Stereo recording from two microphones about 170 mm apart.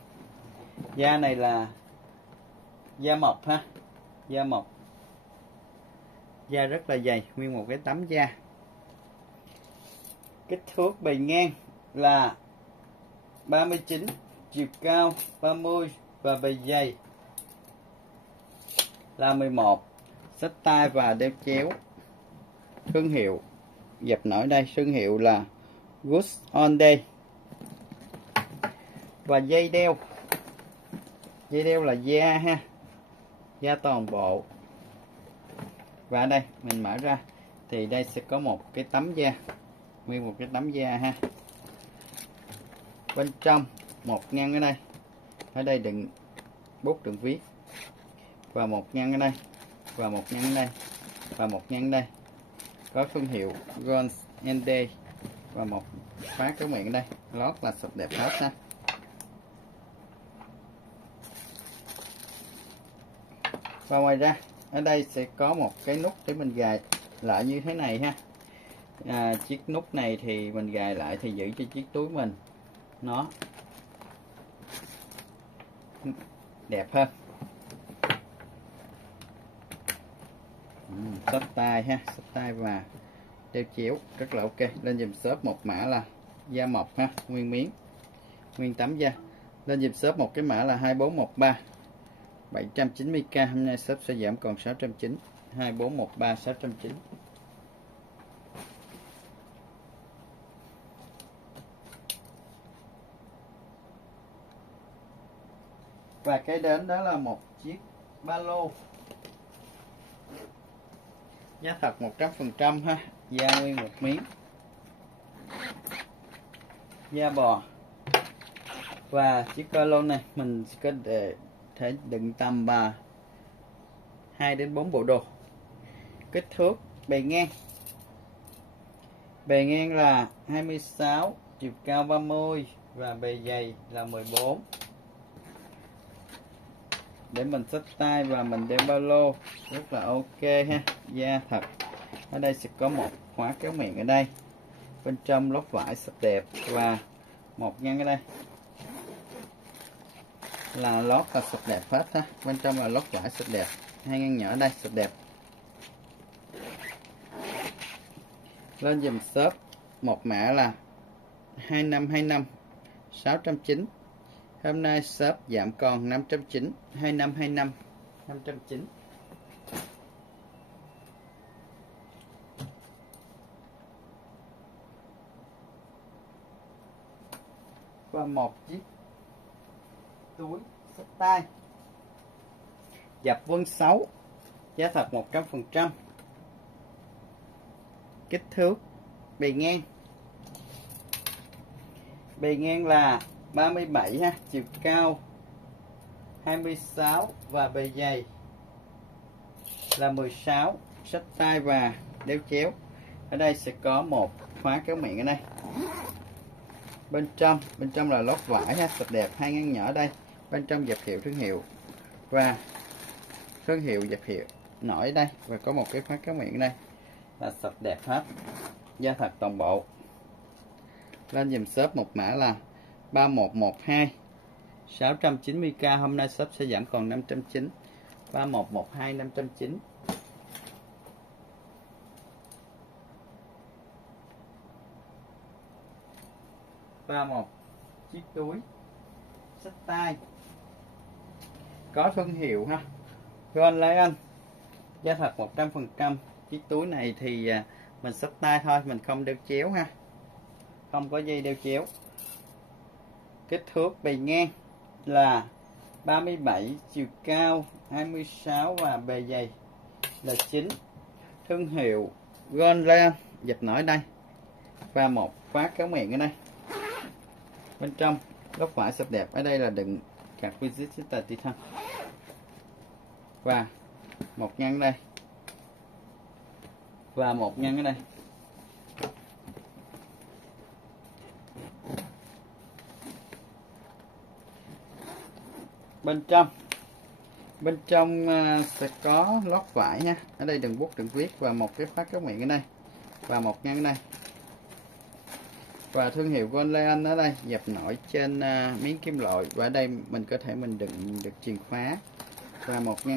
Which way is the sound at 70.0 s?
40° right (ahead or behind).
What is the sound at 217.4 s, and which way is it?
Speech, 30° right (ahead or behind).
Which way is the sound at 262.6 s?
70° right (ahead or behind).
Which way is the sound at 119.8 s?
40° right (ahead or behind).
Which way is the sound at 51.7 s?
50° right (ahead or behind).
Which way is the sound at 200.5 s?
50° right (ahead or behind).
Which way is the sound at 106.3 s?
15° right (ahead or behind).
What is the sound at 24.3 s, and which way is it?
Speech, 50° right (ahead or behind).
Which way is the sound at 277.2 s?
35° right (ahead or behind).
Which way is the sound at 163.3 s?
70° right (ahead or behind).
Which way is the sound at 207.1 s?
55° right (ahead or behind).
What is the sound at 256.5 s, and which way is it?
Speech, 60° right (ahead or behind).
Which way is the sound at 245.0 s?
35° right (ahead or behind).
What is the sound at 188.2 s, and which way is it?
Speech, 55° right (ahead or behind).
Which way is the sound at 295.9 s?
55° right (ahead or behind).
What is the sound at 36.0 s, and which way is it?
Speech, 45° right (ahead or behind).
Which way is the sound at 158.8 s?
55° right (ahead or behind).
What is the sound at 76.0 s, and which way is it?
Speech, 45° right (ahead or behind).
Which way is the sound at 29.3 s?
45° right (ahead or behind).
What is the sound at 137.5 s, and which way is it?
Speech, 55° right (ahead or behind).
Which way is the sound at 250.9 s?
50° right (ahead or behind).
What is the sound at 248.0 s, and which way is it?
Speech, 45° right (ahead or behind).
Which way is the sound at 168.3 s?
50° right (ahead or behind).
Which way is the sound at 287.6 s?
60° right (ahead or behind).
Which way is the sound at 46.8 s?
50° right (ahead or behind).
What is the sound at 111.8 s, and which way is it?
Speech, 60° right (ahead or behind).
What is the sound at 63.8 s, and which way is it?
Speech, 55° right (ahead or behind).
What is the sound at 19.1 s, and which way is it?
Speech, 45° right (ahead or behind).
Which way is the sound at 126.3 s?
60° right (ahead or behind).